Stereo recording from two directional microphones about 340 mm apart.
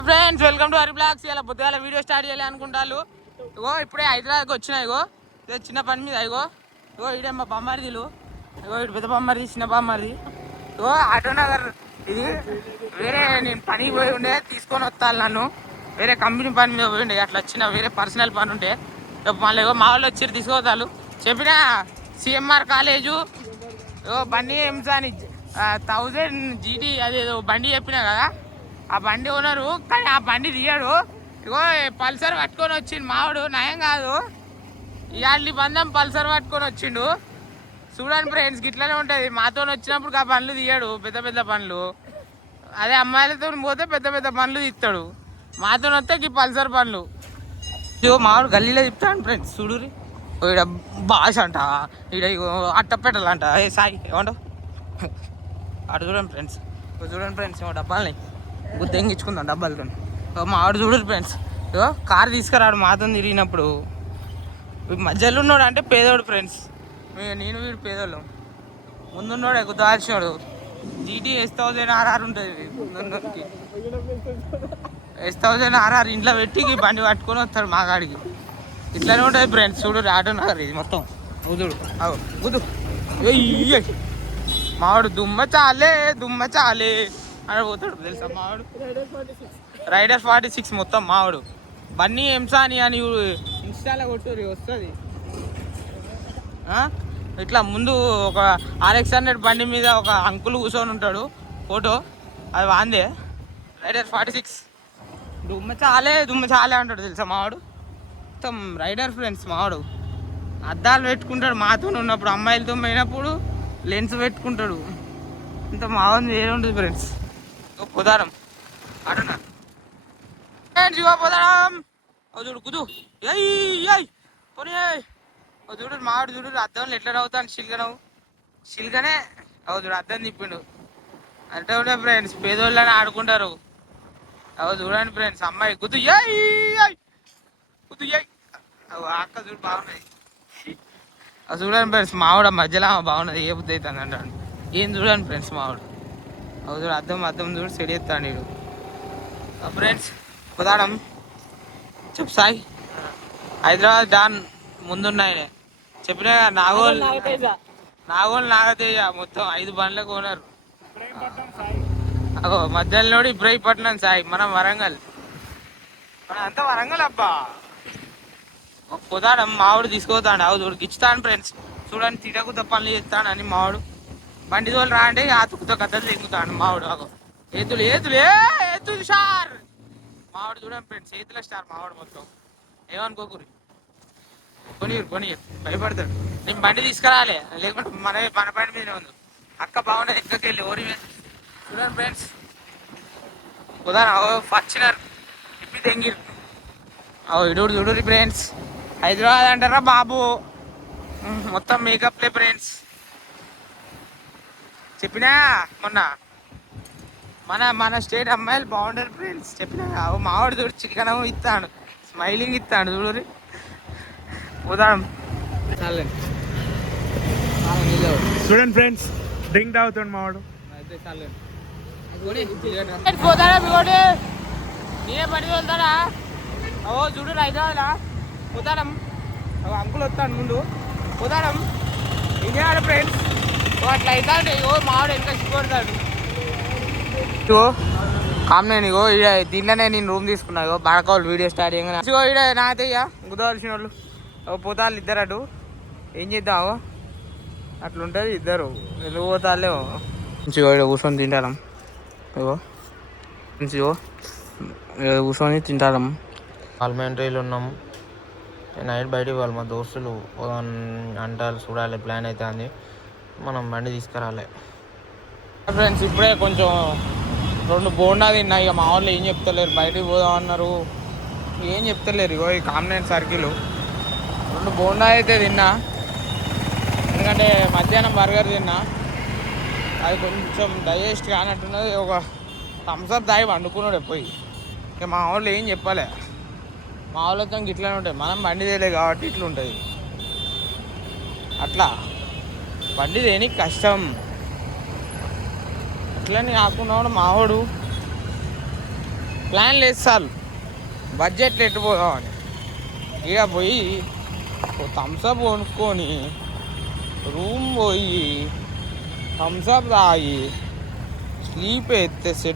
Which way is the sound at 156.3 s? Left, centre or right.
Centre.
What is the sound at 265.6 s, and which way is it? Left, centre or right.
Speech, centre.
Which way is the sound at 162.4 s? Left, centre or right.
Centre.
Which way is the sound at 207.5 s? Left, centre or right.
Centre.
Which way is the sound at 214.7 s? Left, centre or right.
Centre.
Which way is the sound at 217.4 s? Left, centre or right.
Centre.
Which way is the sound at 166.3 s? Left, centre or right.
Centre.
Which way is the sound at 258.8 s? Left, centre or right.
Centre.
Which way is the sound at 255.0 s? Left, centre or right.
Centre.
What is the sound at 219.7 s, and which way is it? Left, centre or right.
Speech, centre.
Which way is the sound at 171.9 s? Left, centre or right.
Centre.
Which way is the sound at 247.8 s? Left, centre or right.
Centre.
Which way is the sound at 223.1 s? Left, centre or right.
Centre.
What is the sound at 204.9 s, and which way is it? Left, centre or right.
Speech, centre.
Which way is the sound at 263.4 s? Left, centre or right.
Centre.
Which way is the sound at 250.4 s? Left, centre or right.
Centre.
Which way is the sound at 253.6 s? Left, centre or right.
Centre.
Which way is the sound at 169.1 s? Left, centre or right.
Centre.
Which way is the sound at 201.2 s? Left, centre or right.
Centre.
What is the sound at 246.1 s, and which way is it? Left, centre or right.
Speech, centre.